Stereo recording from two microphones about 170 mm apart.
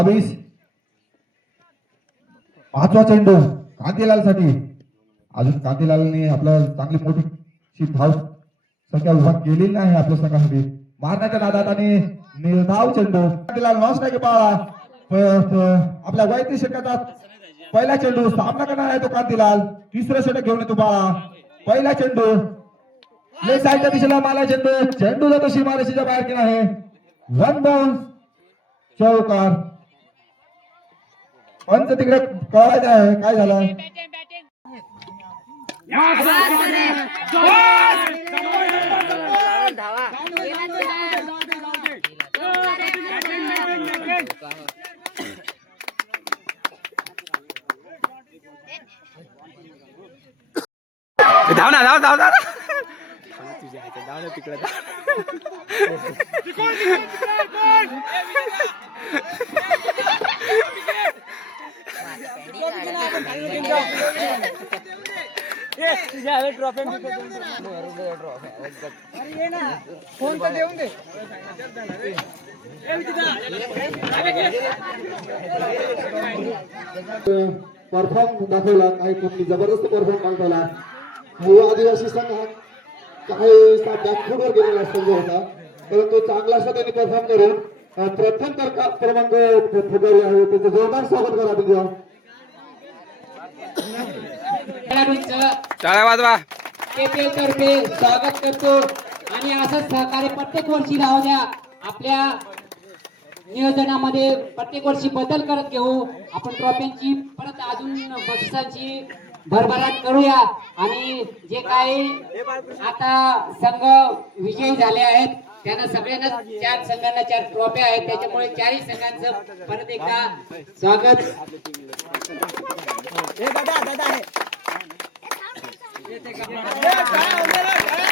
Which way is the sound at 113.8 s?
70° right (ahead or behind).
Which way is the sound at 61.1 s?
5° right (ahead or behind).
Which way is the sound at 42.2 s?
85° right.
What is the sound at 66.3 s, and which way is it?
Speech, 30° left (ahead or behind).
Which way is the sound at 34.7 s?
50° left (ahead or behind).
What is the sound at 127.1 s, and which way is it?
Speech, 70° right (ahead or behind).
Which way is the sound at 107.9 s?
55° right (ahead or behind).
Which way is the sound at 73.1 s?
70° left (ahead or behind).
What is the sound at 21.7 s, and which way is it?
A man's voice, 15° right (ahead or behind).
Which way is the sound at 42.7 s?
75° right (ahead or behind).